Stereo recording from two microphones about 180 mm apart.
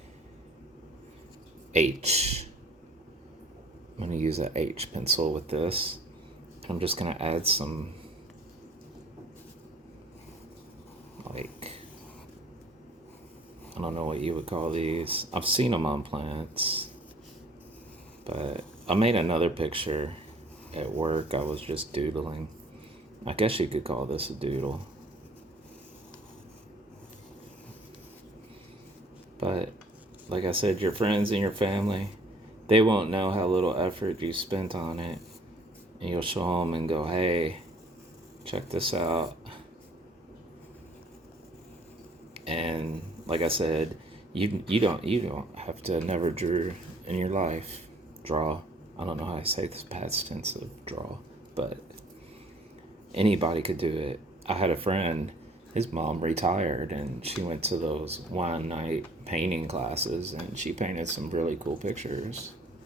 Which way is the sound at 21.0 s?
30° right (ahead or behind).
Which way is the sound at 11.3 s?
35° right (ahead or behind).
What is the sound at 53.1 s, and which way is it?
Speech, 30° right (ahead or behind).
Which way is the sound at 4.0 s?
40° right (ahead or behind).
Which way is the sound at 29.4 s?
30° right (ahead or behind).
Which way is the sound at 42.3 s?
30° right (ahead or behind).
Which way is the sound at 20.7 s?
30° right (ahead or behind).